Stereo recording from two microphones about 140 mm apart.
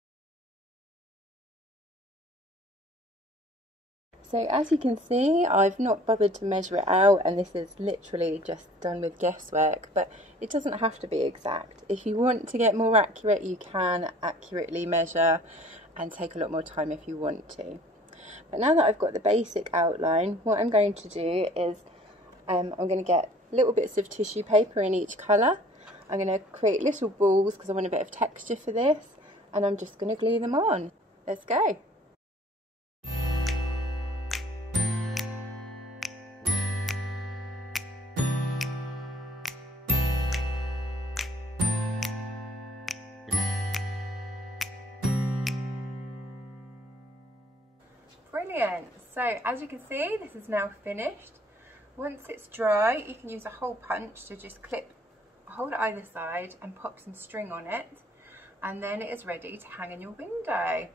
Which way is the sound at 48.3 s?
15° right (ahead or behind).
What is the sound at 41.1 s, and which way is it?
Music, centre (ahead or behind).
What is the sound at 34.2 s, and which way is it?
Music, centre (ahead or behind).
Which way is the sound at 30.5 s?
55° right (ahead or behind).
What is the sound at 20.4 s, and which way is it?
A woman's voice, 50° right (ahead or behind).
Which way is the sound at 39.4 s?
Centre (ahead or behind).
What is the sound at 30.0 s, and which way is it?
A woman's voice, 30° right (ahead or behind).